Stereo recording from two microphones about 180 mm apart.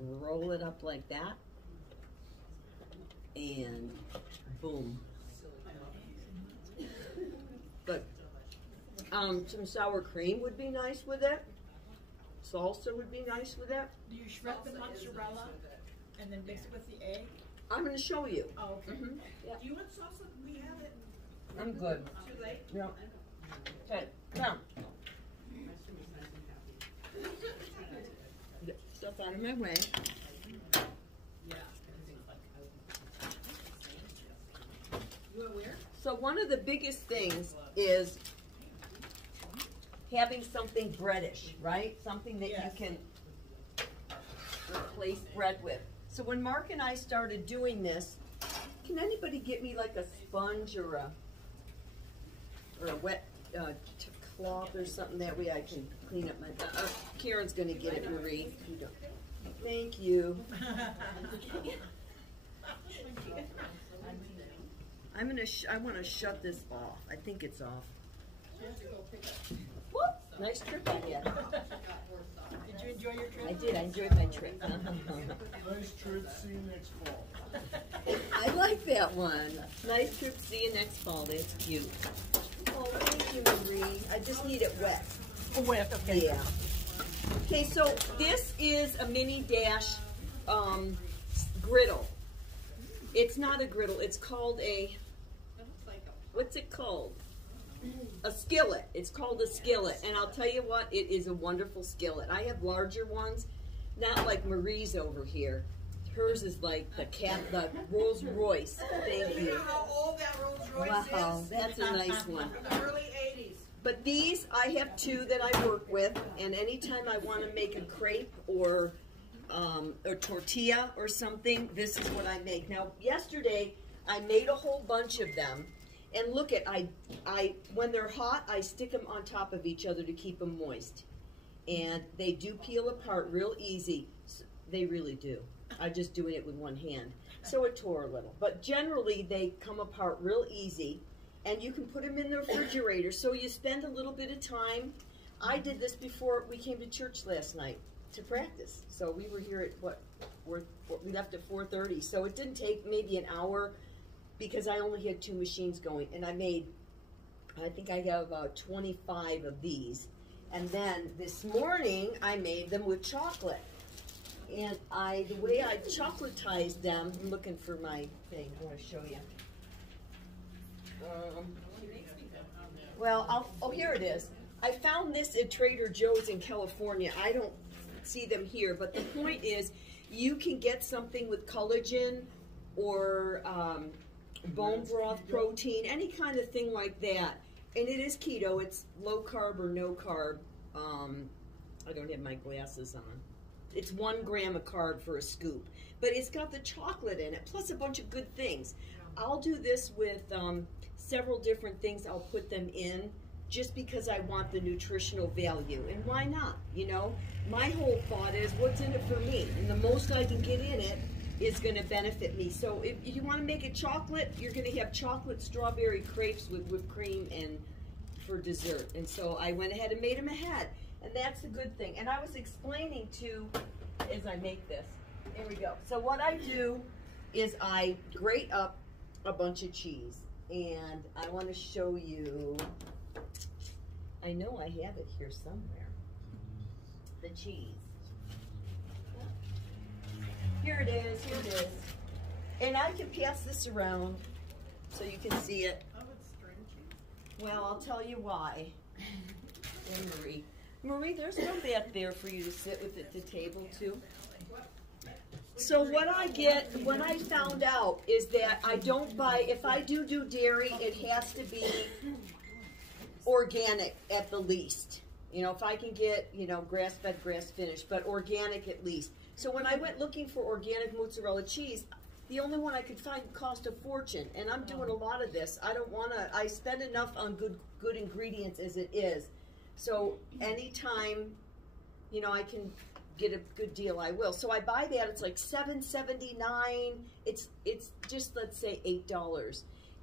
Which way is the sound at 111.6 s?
25° left (ahead or behind).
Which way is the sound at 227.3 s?
30° left (ahead or behind).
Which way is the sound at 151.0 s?
25° left (ahead or behind).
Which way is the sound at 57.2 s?
25° left (ahead or behind).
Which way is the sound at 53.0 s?
25° left (ahead or behind).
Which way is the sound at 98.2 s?
25° left (ahead or behind).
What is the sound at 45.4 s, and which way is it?
Speech, 5° left (ahead or behind).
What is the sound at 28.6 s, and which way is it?
Speech, 45° left (ahead or behind).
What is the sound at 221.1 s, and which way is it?
A woman's voice, 25° left (ahead or behind).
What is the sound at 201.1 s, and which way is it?
A woman's voice, 35° left (ahead or behind).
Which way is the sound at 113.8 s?
25° left (ahead or behind).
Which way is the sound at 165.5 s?
30° left (ahead or behind).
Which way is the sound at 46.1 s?
20° left (ahead or behind).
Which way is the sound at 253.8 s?
60° left (ahead or behind).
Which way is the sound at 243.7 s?
30° left (ahead or behind).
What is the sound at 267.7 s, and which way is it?
Speech, 25° left (ahead or behind).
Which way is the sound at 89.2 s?
30° left (ahead or behind).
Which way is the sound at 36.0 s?
20° left (ahead or behind).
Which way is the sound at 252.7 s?
20° left (ahead or behind).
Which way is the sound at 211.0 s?
55° left (ahead or behind).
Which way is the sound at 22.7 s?
10° left (ahead or behind).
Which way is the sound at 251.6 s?
5° left (ahead or behind).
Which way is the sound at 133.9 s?
30° left (ahead or behind).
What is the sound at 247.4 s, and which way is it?
A woman's voice, 30° left (ahead or behind).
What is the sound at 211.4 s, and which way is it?
A woman's voice, 35° left (ahead or behind).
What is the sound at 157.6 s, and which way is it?
A woman's voice, 25° left (ahead or behind).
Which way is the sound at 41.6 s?
5° left (ahead or behind).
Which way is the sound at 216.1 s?
35° left (ahead or behind).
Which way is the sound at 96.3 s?
25° left (ahead or behind).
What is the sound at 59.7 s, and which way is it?
A woman's voice, 30° left (ahead or behind).